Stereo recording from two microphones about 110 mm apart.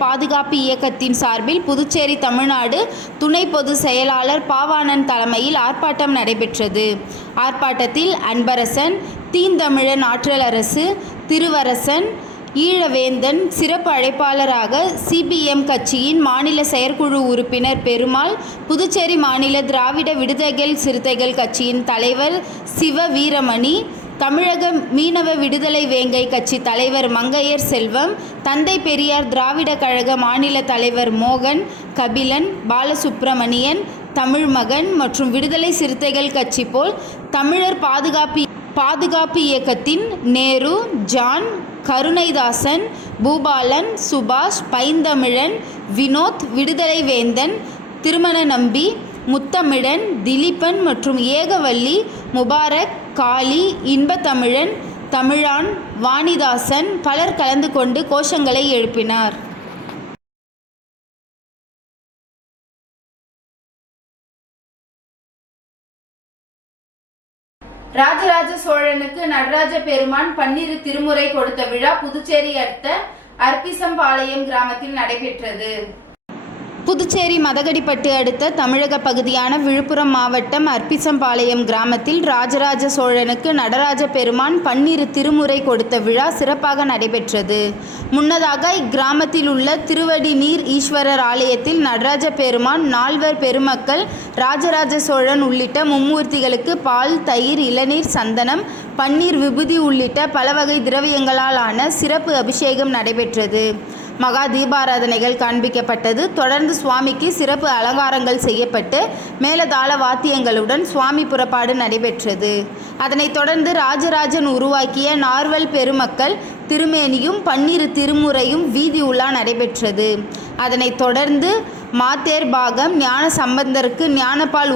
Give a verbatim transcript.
பாதுகாப்பு இயக்கத்தின் சார்பில் புதுச்சேரி தமிழ்நாடு துணை பொதுச் செயலாளர் பாவாணன் தலைமையில் ஆர்ப்பாட்டம் நடைபெற்றது. ஆர்ப்பாட்டத்தில் அன்பரசன், தீந்தமிழன் ஆற்றலரசு, திருவரசன், ஈழவேந்தன், சிறப்பு அழைப்பாளராக சிபிஎம் கட்சியின் மாநில செயற்குழு உறுப்பினர் பெருமாள், புதுச்சேரி மாநில திராவிட விடுதலை சிறுத்தைகள் கட்சியின் தலைவர் சிவ வீரமணி, தமிழக மீனவ விடுதலை வேங்கை கட்சி தலைவர் மங்கையர் செல்வம், தந்தை பெரியார் திராவிட கழக மாநில தலைவர் மோகன், கபிலன், பாலசுப்பிரமணியன், தமிழ்மகன் மற்றும் விடுதலை சிறுத்தைகள் கட்சி போல் தமிழர் பாதுகாப்பு பாதுகாப்பு இயக்கத்தின் நேரு, ஜான், கருணைதாசன், பூபாலன், சுபாஷ், பைந்தமிழன், வினோத், விடுதலை வேந்தன், திருமண நம்பி, முத்தமிழன், திலீபன் மற்றும் ஏகவல்லி, முபாரக், காளி, இன்பத்தமிழன், தமிழான், வாணிதாசன் பலர் கலந்து கொண்டு கோஷங்களை எழுப்பினார். ராஜராஜ சோழனுக்கு நடராஜ பெருமான் பன்னிரு திருமுறை கொடுத்த விழா புதுச்சேரி அடுத்த அர்ப்பிசம்பாளையம் கிராமத்தில் நடைபெற்றது. புதுச்சேரி மதகடிப்பட்டு அடுத்த தமிழக பகுதியான விழுப்புரம் மாவட்டம் அர்ப்பிசம்பாளையம் கிராமத்தில் ராஜராஜ சோழனுக்கு நடராஜ பெருமான் பன்னிரு திருமுறை கொடுத்த விழா சிறப்பாக நடைபெற்றது. முன்னதாக இக்கிராமத்தில் உள்ள திருவடி நீர் ஈஸ்வரர் ஆலயத்தில் நடராஜ பெருமான், நால்வர் பெருமக்கள், ராஜராஜ சோழன் உள்ளிட்ட மும்மூர்த்திகளுக்கு பால், தயிர், இளநீர், சந்தனம், பன்னீர், விபூதி உள்ளிட்ட பல வகை திரவியங்களால் ஆன சிறப்பு அபிஷேகம் நடைபெற்றது. மகா தீபாராதனைகள் காண்பிக்கப்பட்டது. தொடர்ந்து சுவாமிக்கு சிறப்பு அலங்காரங்கள் செய்யப்பட்டு மேலதாள வாத்தியங்களுடன் சுவாமி புறப்பாடு நடைபெற்றது. அதனைத் தொடர்ந்து ராஜராஜன் உருவாக்கிய நார்வல் பெருமக்கள் திருமேனியும் பன்னிரு திருமுறையும் வீதி உலா நடைபெற்றது. அதனைத் தொடர்ந்து மாத்தேர் பாகம் ஞான சம்பந்தருக்கு ஞானபால்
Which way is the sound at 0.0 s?
45° left (ahead or behind).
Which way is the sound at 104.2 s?
30° left (ahead or behind).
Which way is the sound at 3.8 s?
50° left (ahead or behind).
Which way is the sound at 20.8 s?
50° left (ahead or behind).